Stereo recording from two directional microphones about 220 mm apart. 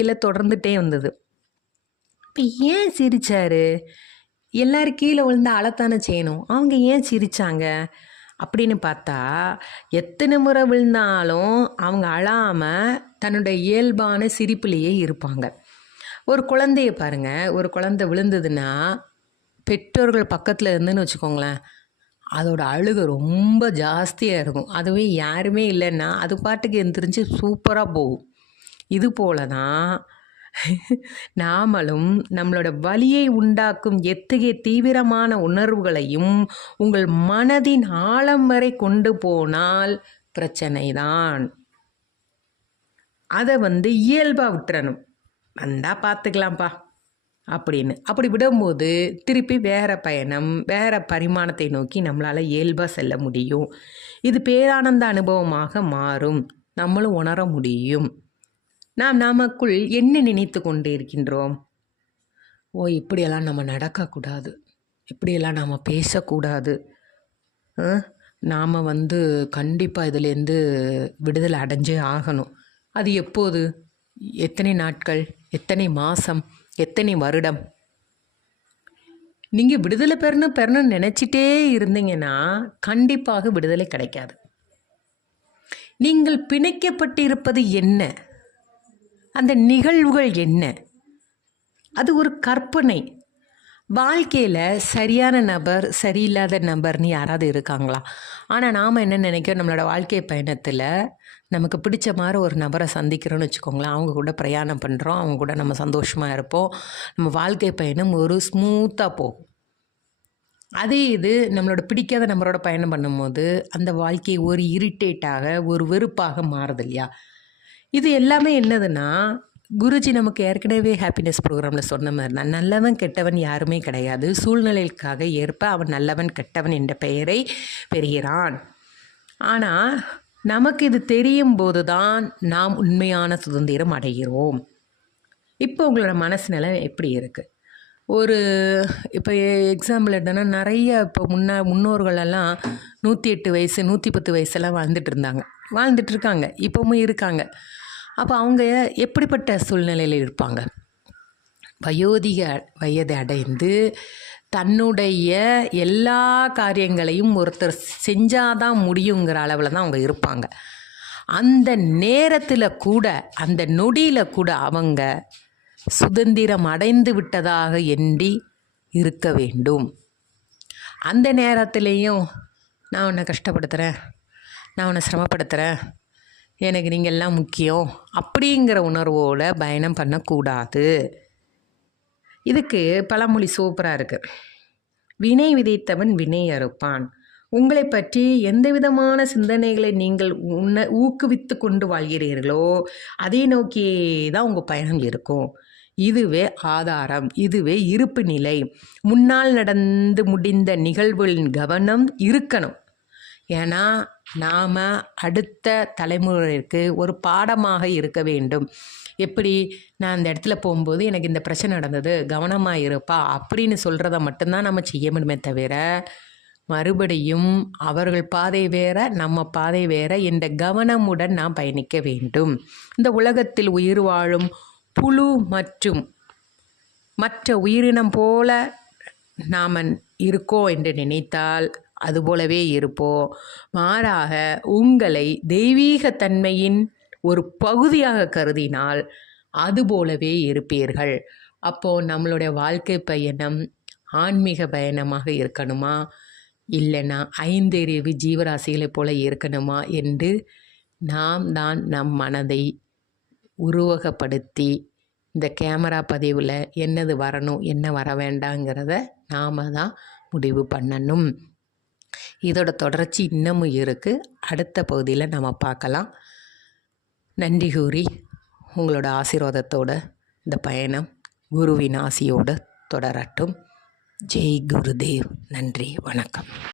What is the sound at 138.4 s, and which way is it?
Speech, 55° left (ahead or behind).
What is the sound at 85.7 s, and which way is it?
Speech, 55° left (ahead or behind).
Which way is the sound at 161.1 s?
55° left (ahead or behind).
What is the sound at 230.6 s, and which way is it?
Speech, 60° left (ahead or behind).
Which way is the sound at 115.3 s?
60° left (ahead or behind).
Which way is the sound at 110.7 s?
55° left (ahead or behind).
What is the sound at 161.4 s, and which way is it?
Speech, 45° left (ahead or behind).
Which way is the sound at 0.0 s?
50° left (ahead or behind).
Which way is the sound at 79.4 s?
45° left (ahead or behind).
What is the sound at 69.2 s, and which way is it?
Speech, 45° left (ahead or behind).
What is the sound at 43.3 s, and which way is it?
Speech, 55° left (ahead or behind).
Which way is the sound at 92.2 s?
60° left (ahead or behind).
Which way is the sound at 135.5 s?
60° left (ahead or behind).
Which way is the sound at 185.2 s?
60° left (ahead or behind).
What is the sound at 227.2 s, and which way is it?
Speech, 60° left (ahead or behind).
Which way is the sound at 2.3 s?
55° left (ahead or behind).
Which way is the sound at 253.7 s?
50° left (ahead or behind).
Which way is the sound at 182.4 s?
60° left (ahead or behind).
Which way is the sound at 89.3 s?
55° left (ahead or behind).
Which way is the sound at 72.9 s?
50° left (ahead or behind).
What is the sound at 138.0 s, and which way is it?
Speech, 50° left (ahead or behind).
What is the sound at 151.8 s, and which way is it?
Speech, 55° left (ahead or behind).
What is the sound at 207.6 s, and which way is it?
Speech, 60° left (ahead or behind).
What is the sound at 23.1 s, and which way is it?
Speech, 45° left (ahead or behind).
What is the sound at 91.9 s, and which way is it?
A woman's voice, 60° left (ahead or behind).